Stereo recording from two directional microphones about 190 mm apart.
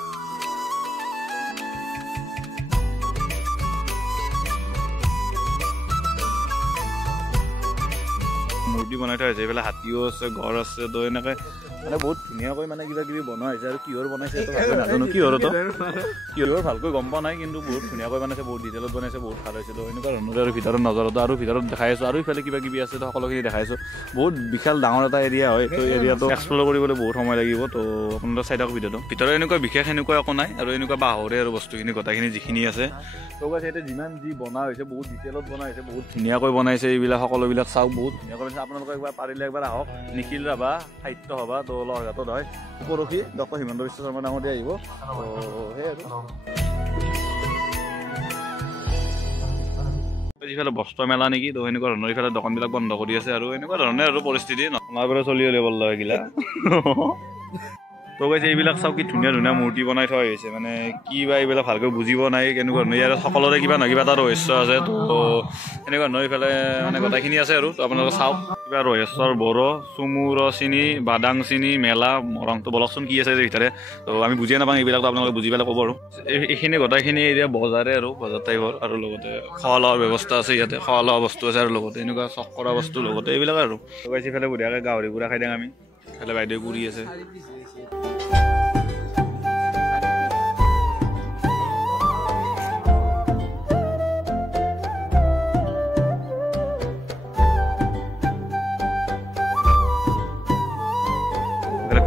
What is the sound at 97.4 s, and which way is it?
Music, centre (ahead or behind).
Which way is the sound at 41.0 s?
10° right (ahead or behind).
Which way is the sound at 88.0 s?
Centre (ahead or behind).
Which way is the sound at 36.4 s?
5° left (ahead or behind).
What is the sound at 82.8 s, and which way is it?
Speech, 30° right (ahead or behind).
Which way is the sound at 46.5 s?
Centre (ahead or behind).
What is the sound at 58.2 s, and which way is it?
Speech, 5° right (ahead or behind).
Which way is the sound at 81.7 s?
10° right (ahead or behind).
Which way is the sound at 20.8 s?
5° right (ahead or behind).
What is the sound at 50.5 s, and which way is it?
Speech, centre (ahead or behind).